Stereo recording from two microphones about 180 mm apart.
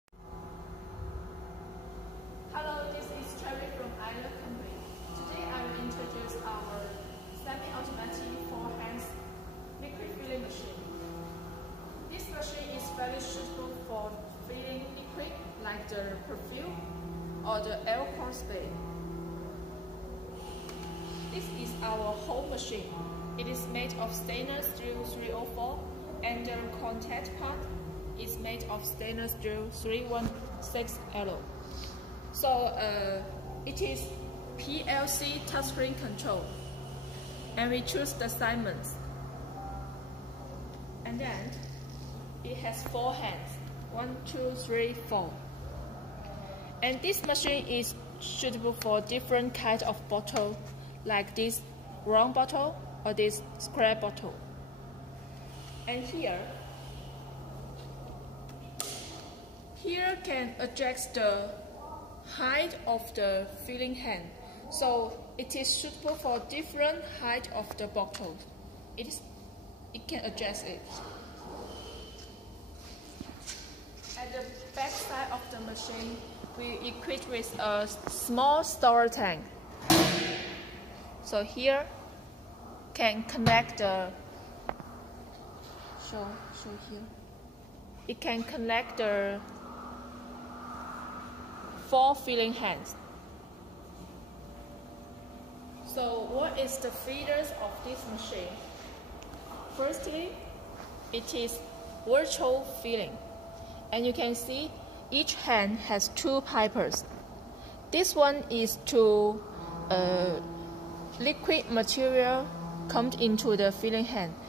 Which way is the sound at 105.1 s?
15° right (ahead or behind).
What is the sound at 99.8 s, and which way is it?
Speech, 35° right (ahead or behind).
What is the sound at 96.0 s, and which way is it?
A woman's voice, 50° right (ahead or behind).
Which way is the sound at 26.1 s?
35° left (ahead or behind).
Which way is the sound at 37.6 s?
75° left (ahead or behind).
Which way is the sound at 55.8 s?
55° left (ahead or behind).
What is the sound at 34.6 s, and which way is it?
A woman's voice, 65° left (ahead or behind).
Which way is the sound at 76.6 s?
10° right (ahead or behind).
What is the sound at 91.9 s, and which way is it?
Speech, 30° right (ahead or behind).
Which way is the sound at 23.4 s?
40° left (ahead or behind).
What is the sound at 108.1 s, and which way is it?
A woman's voice, 10° right (ahead or behind).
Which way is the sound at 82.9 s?
5° left (ahead or behind).